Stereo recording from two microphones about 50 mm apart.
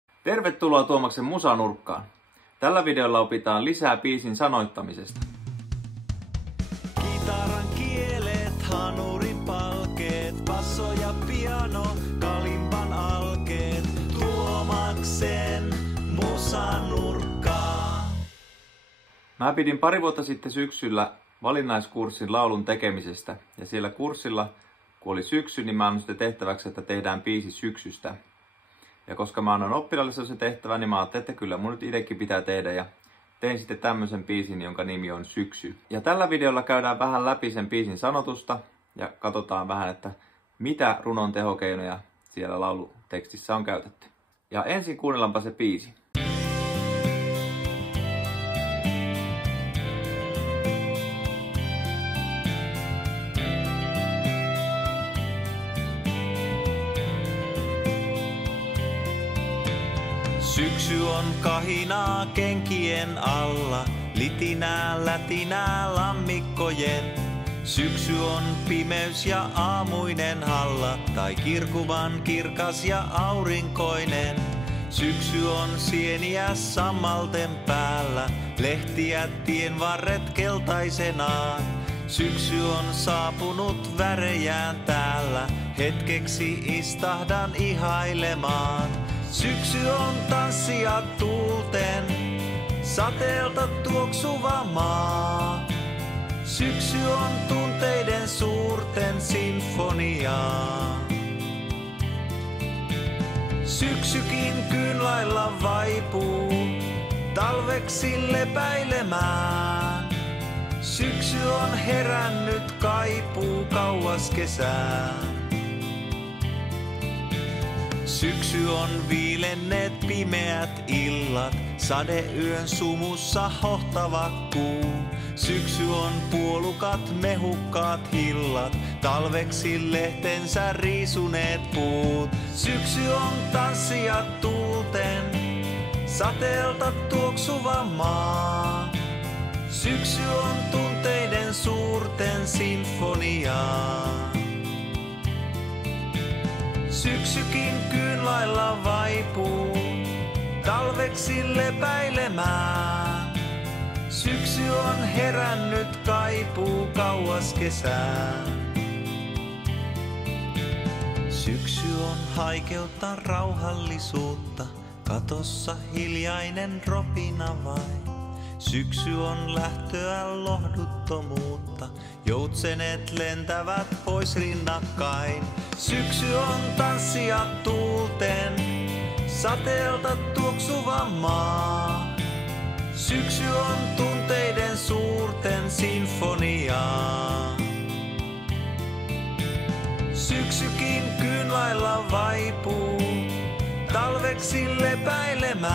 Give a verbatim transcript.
Tervetuloa Tuomaksen musanurkkaan. Tällä videolla opitaan lisää biisin sanoittamisesta. Kitaran kielet, hanurin palkeet, basso ja piano, kalimban alkeet. Tuomaksen musanurkkaa. Mä pidin pari vuotta sitten syksyllä valinnaiskurssin laulun tekemisestä. Ja siellä kurssilla, kun oli syksy, niin mä annoin sitten tehtäväksi, että tehdään biisi syksystä. Ja koska mä annoin oppilaille se tehtävä, niin mä ajattelin, että kyllä mun nyt itsekin pitää tehdä. Ja tein sitten tämmöisen biisin, jonka nimi on Syksy. Ja tällä videolla käydään vähän läpi sen biisin sanotusta. Ja katsotaan vähän, että mitä runon tehokeinoja siellä laulutekstissä on käytetty. Ja ensin kuunnellaanpa se biisi. Syksy on kahinaa kenkien alla, litinää, lätinää lammikkojen. Syksy on pimeys ja aamuinen halla, tai kirkuvan kirkas ja aurinkoinen. Syksy on sieniä sammalten päällä, lehtiä tien varret keltaisenaan. Syksy on saapunut värejään täällä, hetkeksi istahdan ihailemaan. Syksy on tanssia tuulten, sateelta tuoksuva maa. Syksy on tunteiden suurten sinfoniaa. Syksykin kyynlailla vaipuu, talveksi lepäilemään. Syksy on herännyt kaipuu kauas kesään. Syksy on viilenneet pimeät illat, sadeyön sumussa hohtava kuu. Syksy on puolukat, mehukkaat hillat, talveksi lehtensä riisuneet puut. Syksy on tanssia tuulten, sateelta tuoksuva maa. Syksy on tunteiden suurten sinfoniaa. Syksykin kyynlailla vaipuu, talveksi lepäilemään. Syksy on herännyt kaipuu kauas kesään. Syksy on haikeutta, rauhallisuutta, katossa hiljainen ropina vain. Syksy on lähtöä, lohduttomuutta, joutsenet lentävät pois rinnakkain. Syksy on tanssia tuulten, sateelta tuoksuva maa. Syksy on tunteiden suurten sinfoniaa. Syksykin kyynlailla vaipuu, talveksi lepäilemään.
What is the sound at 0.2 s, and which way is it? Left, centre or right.
Speech, right.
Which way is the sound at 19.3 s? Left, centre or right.
Right.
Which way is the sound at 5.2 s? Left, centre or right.
Centre.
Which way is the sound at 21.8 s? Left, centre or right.
Right.